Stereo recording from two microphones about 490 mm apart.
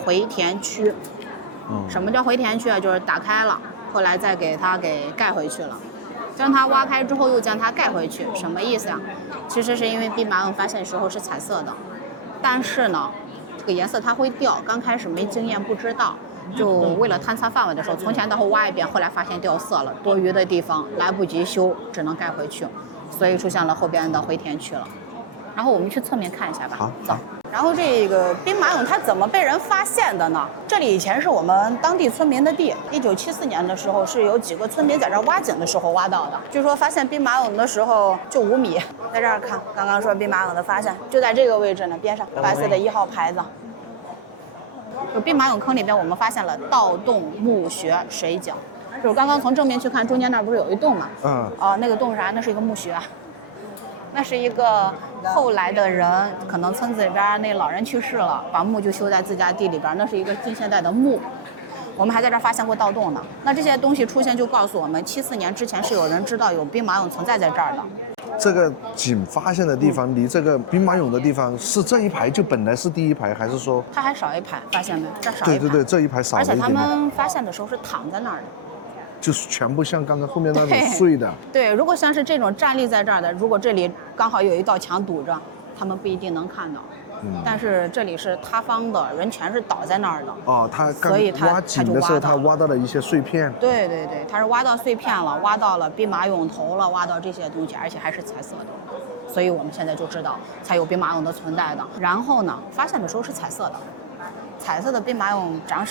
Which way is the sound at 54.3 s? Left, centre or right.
Right.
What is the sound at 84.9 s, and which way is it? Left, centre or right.
A woman's voice, right.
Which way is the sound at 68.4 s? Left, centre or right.
Left.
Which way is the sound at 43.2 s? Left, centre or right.
Right.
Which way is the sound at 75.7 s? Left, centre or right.
Left.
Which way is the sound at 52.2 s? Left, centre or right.
Right.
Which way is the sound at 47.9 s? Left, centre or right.
Right.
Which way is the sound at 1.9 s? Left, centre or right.
Right.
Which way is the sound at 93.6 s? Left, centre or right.
Right.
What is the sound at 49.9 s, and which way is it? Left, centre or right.
A woman's voice, right.